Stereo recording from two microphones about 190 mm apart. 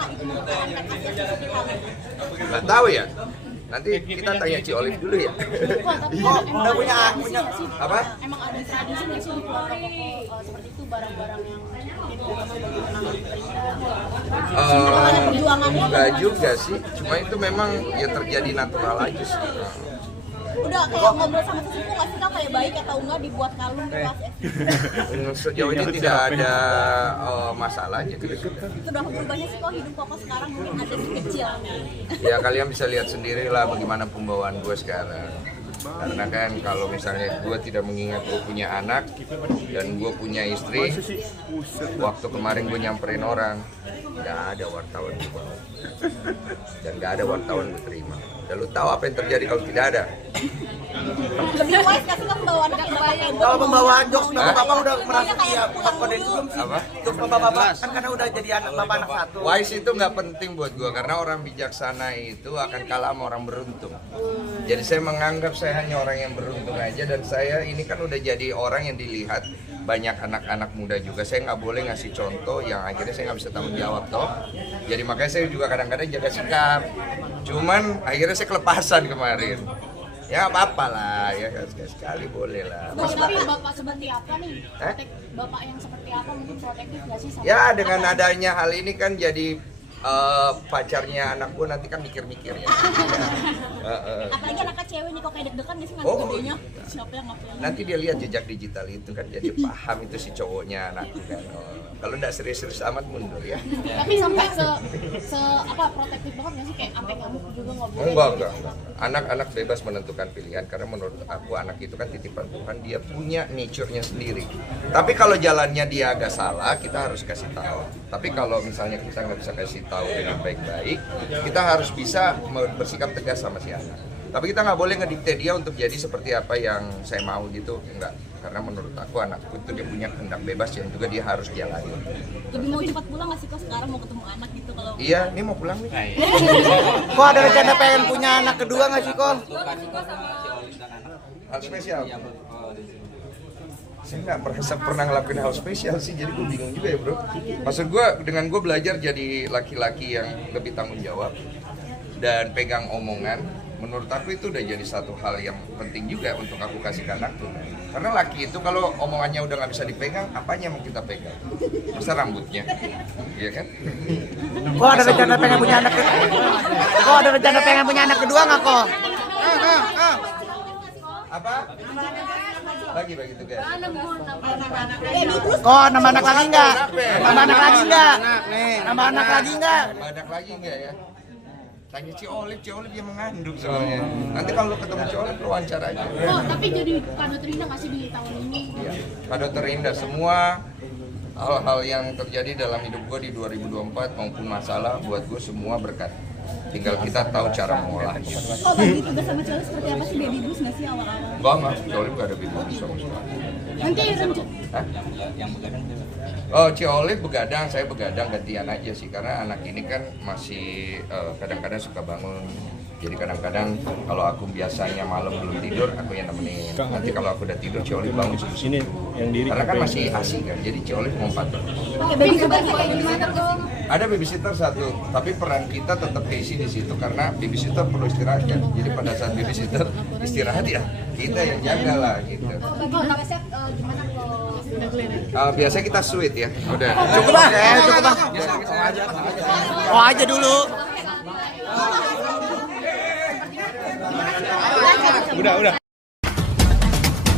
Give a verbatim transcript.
Nggak tahu ya. Nanti kita tanya Ci Olive dulu ya. Oh, udah punya punya apa? Emang ada tradisi nggak sih di keluarga kok seperti itu barang-barang yang Uh, enggak juga sih, cuma itu memang ya terjadi natural aja sih. Udah kayak ngobrol sama sesepuh kasih tau kayak baik atau enggak dibuat kalung di kelas S D. Sejauh ini tidak ada uh, masalahnya gitu. Sudah berubahnya sih kok hidup Koko sekarang mungkin ada si kecil. Ya kalian bisa lihat sendiri lah bagaimana pembawaan gue sekarang. Karena kan kalau misalnya gue tidak mengingat gue punya anak dan gue punya istri, waktu kemarin gue nyamperin orang, nggak ada wartawan gue bawa dan nggak ada wartawan gue terima. Dan lu tahu apa yang terjadi kalau tidak ada? Lebih wise kasih ke pembawaan kalau pembawaan jokes bapak-bapak udah merasa siap koden belum sih? Apa? Jokes bapak-bapak kan karena udah jadi anak bapak anak satu. Wise itu nggak penting buat gue karena orang bijaksana itu akan kalah sama orang beruntung. Jadi saya menganggap saya hanya orang yang beruntung aja dan saya ini kan udah jadi orang yang dilihat banyak anak-anak muda juga. Saya nggak boleh ngasih contoh yang akhirnya saya nggak bisa tanggung jawab toh. Jadi makanya saya juga kadang-kadang jaga sikap. Cuman akhirnya saya kelepasan kemarin. Ya apa-apa lah, ya sekali-sekali boleh lah. Mas tapi bapak seperti apa nih? Eh? Bapak yang seperti apa mungkin protektif nggak sih? Sama ya dengan apa? Adanya hal ini kan jadi uh, pacarnya anak gue nanti kan mikir-mikir ya. uh, uh. Apalagi anak cewek nih kok kayak deg-degan nggak sih nanti oh, gedenya? Siapa yang ngapain? Nanti dia lihat jejak digital itu kan jadi paham itu si cowoknya anakku kan. Oh. Kalau nggak serius-serius amat mundur ya. Tapi sampai se, se apa protektif banget nggak sih kayak sampai kamu juga nggak boleh? Enggak, enggak, enggak. Anak-anak bebas menentukan pilihan karena menurut aku anak itu kan titipan Tuhan, dia punya nature-nya sendiri. Tapi kalau jalannya dia agak salah, kita harus kasih tahu. Tapi kalau misalnya kita nggak bisa kasih tahu dengan baik-baik, kita harus bisa bersikap tegas sama si anak. Tapi kita nggak boleh ngedikte dia untuk jadi seperti apa yang saya mau gitu, enggak. Karena menurut aku anakku itu dia punya kehendak bebas yang juga dia harus jalani. Lebih mau cepat pulang nggak sih kok sekarang mau ketemu anak gitu kalau? Iya, ini mau pulang nih. Kok ada rencana pengen punya anak kedua nggak sih kok? Hal spesial. Saya nggak merasa pernah ngelakuin hal spesial sih, jadi gue bingung juga ya bro. Maksud gue dengan gue belajar jadi laki-laki yang lebih tanggung jawab dan pegang omongan. Menurut aku itu udah jadi satu hal yang penting juga untuk aku kasih ke anakku. Karena laki itu kalau omongannya udah nggak bisa dipegang, apanya yang mau kita pegang? Masa rambutnya, iya kan? Kok ada rencana pengen punya anak kedua? Kok ada rencana pengen punya anak kedua nggak kok? Apa? Bagi-bagi tugas. Kok nama anak lagi nggak? Nama anak lagi nggak? Nama anak lagi nggak? Nama anak lagi nggak ya? Tanya Ci Olive, Ci Olive dia mengandung soalnya. Nanti kalau ketemu Ci Olive, lu wawancara aja. Oh, tapi jadi kado terindah masih di tahun ini? Iya, kado terindah. Semua hal-hal yang terjadi dalam hidup gue di dua ribu dua puluh empat maupun masalah, buat gue semua berkat. Tinggal kita tahu cara mengolahnya. Oh, bagi tugas sama Ci Olive seperti apa sih? Baby blues nggak sih awal-awal? Enggak, enggak. Ci Olive nggak ada baby blues sama sekali. Nanti rencana? Hah? Yang begadang oh, Ci Olive begadang, saya begadang gantian aja sih. Karena anak ini kan masih uh, kadang-kadang suka bangun. Jadi kadang-kadang kalau aku biasanya malam belum tidur, aku yang nemenin. Nanti kalau aku udah tidur, Ci Olive bangun subuh-subuh. Karena kan masih asik kan, jadi Ci Olive mau patur. Ada babysitter satu, tapi peran kita tetap keisi di situ karena babysitter perlu istirahat kan. Jadi pada saat babysitter istirahat ya kita yang jaga lah gitu. Gimana kalau Uh, biasanya kita sweet ya, udah. Cukup lah, eh, cukup lah. Oh aja dulu. Udah, udah.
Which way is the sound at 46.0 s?
15° left (ahead or behind).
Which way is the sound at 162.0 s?
Centre (ahead or behind).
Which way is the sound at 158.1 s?
5° left (ahead or behind).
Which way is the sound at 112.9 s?
Centre (ahead or behind).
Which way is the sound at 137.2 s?
Centre (ahead or behind).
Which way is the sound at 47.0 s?
10° left (ahead or behind).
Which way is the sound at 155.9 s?
Centre (ahead or behind).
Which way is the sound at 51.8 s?
25° left (ahead or behind).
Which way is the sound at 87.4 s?
5° left (ahead or behind).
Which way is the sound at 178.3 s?
60° right (ahead or behind).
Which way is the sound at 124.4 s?
5° left (ahead or behind).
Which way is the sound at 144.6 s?
Centre (ahead or behind).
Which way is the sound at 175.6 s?
5° right (ahead or behind).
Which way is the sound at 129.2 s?
Centre (ahead or behind).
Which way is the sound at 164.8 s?
5° left (ahead or behind).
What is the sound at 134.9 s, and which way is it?
A man's voice, centre (ahead or behind).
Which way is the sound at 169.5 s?
55° right (ahead or behind).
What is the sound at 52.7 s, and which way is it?
Speech, 30° right (ahead or behind).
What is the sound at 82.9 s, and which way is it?
Speech, 25° left (ahead or behind).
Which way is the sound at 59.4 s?
5° left (ahead or behind).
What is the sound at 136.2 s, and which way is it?
Speech, 30° right (ahead or behind).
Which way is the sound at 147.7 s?
Centre (ahead or behind).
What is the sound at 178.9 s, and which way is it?
A man's voice, 10° right (ahead or behind).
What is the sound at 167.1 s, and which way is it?
A man's voice, 10° left (ahead or behind).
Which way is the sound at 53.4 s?
10° right (ahead or behind).